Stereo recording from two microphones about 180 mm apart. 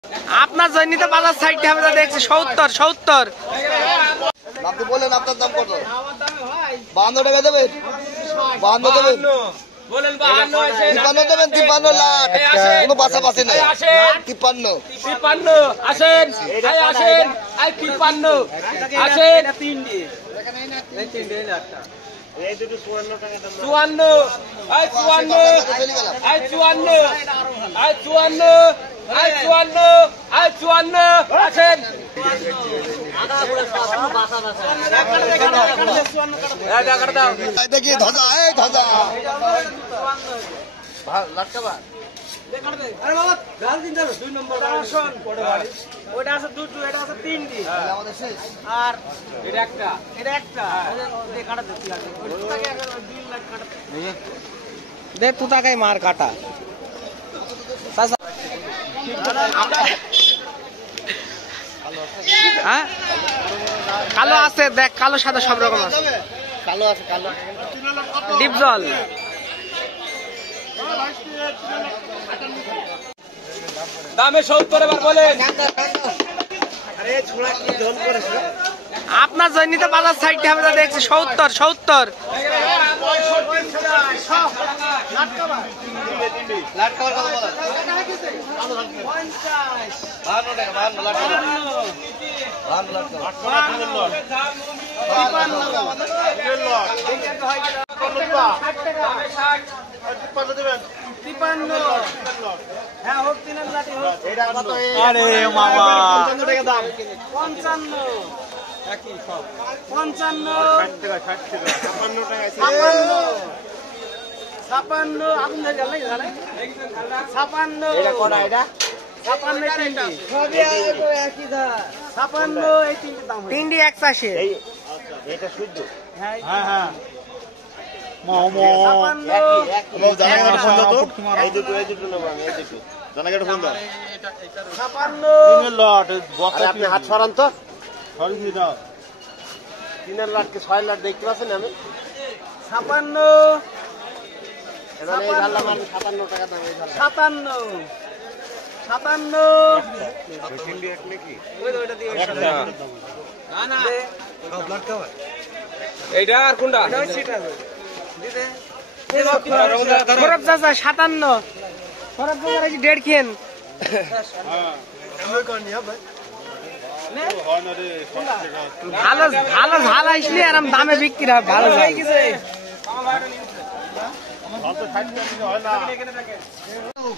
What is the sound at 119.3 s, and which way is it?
Speech, 10° left (ahead or behind).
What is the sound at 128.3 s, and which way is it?
Speech, 55° right (ahead or behind).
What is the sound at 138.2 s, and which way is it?
Speech, 35° right (ahead or behind).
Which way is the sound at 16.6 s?
30° left (ahead or behind).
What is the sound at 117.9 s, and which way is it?
Speech, 30° left (ahead or behind).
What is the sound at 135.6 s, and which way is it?
A man's voice, 25° right (ahead or behind).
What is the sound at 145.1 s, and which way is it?
A man's voice, 25° left (ahead or behind).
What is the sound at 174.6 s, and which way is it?
Speech, 45° right (ahead or behind).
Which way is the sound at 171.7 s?
60° left (ahead or behind).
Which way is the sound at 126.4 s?
20° right (ahead or behind).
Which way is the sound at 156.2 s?
30° left (ahead or behind).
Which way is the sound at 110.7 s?
15° right (ahead or behind).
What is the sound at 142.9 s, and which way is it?
Speech, 15° left (ahead or behind).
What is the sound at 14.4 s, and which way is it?
Speech, 50° left (ahead or behind).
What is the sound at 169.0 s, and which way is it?
A man's voice, 5° right (ahead or behind).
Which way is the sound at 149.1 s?
15° left (ahead or behind).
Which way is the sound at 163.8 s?
50° left (ahead or behind).